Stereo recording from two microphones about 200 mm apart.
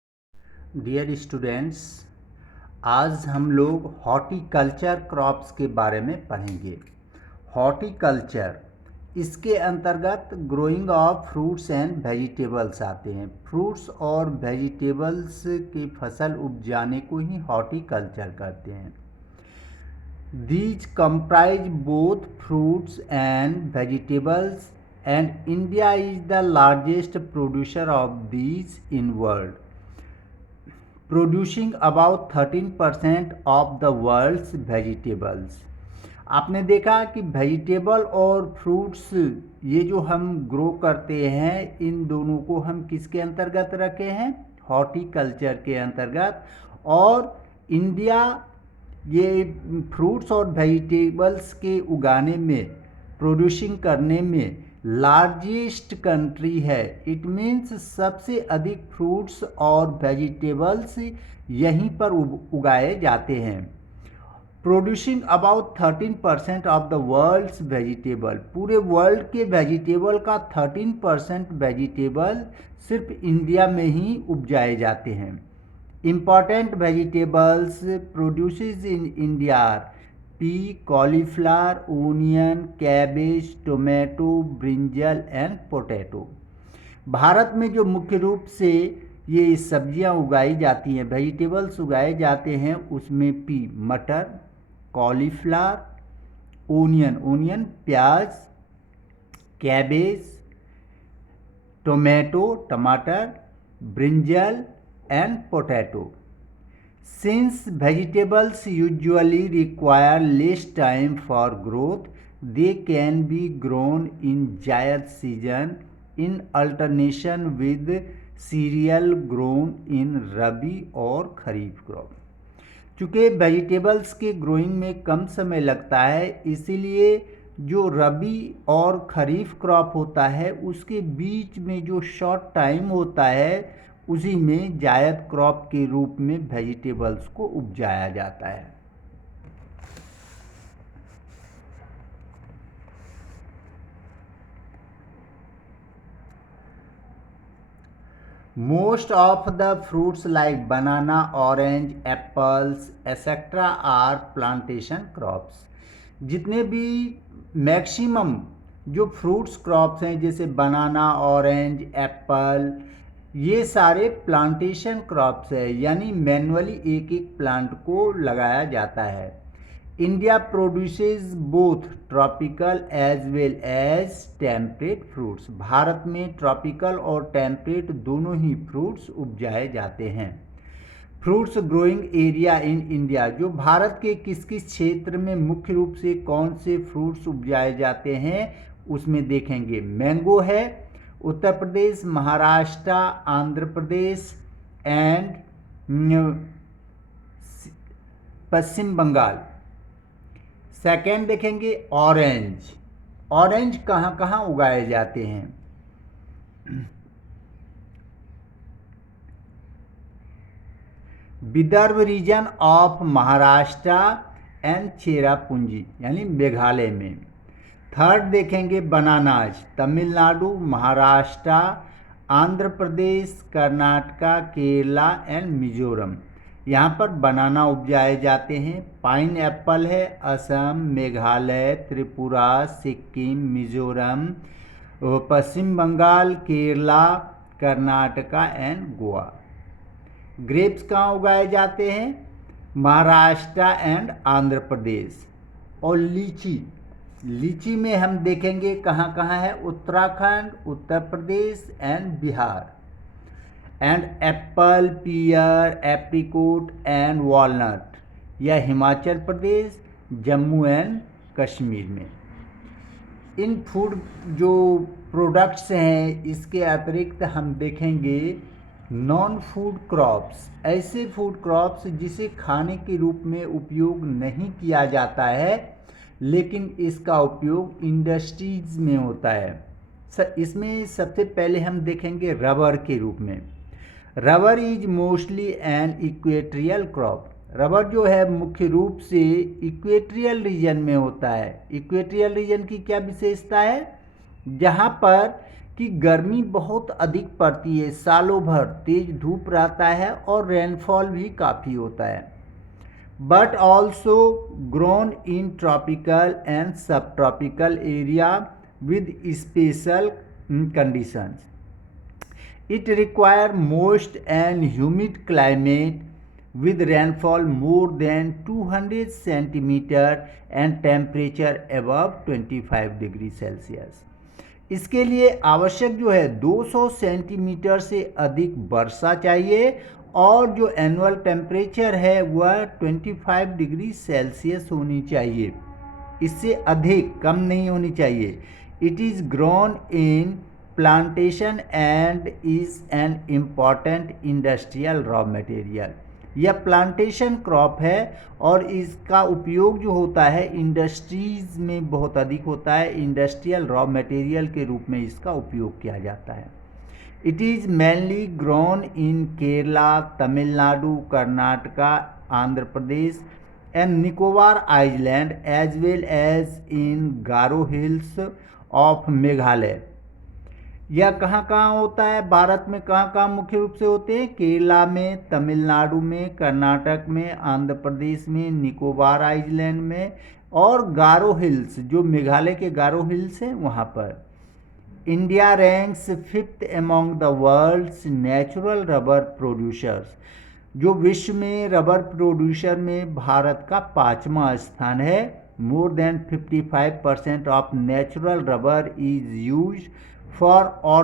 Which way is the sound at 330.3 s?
35° right (ahead or behind).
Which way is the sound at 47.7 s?
30° right (ahead or behind).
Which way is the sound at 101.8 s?
35° right (ahead or behind).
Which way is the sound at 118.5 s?
30° right (ahead or behind).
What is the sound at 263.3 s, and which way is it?
A man's voice, 25° right (ahead or behind).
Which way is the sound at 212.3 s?
30° right (ahead or behind).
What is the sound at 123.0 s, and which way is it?
Speech, 30° right (ahead or behind).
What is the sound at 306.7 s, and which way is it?
A man's voice, 35° right (ahead or behind).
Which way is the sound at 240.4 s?
35° right (ahead or behind).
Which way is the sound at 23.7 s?
25° right (ahead or behind).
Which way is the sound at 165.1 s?
25° right (ahead or behind).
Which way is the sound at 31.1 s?
30° right (ahead or behind).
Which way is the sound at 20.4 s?
25° right (ahead or behind).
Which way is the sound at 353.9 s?
35° right (ahead or behind).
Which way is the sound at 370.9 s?
35° right (ahead or behind).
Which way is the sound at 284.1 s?
30° right (ahead or behind).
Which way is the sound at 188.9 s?
30° right (ahead or behind).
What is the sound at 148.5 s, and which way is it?
Speech, 25° right (ahead or behind).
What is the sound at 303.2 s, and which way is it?
Speech, 35° right (ahead or behind).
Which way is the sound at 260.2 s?
30° right (ahead or behind).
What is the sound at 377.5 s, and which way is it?
Speech, 35° right (ahead or behind).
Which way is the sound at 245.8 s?
25° right (ahead or behind).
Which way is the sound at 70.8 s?
30° right (ahead or behind).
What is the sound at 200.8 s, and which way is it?
A man's voice, 30° right (ahead or behind).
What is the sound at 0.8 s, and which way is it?
A woman's voice, 20° right (ahead or behind).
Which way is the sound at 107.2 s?
35° right (ahead or behind).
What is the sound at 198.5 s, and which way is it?
A man's voice, 30° right (ahead or behind).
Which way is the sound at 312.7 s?
35° right (ahead or behind).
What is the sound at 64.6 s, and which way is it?
A man's voice, 30° right (ahead or behind).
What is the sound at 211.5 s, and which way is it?
A man's voice, 35° right (ahead or behind).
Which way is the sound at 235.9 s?
30° right (ahead or behind).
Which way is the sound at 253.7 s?
30° right (ahead or behind).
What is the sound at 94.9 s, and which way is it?
Speech, 35° right (ahead or behind).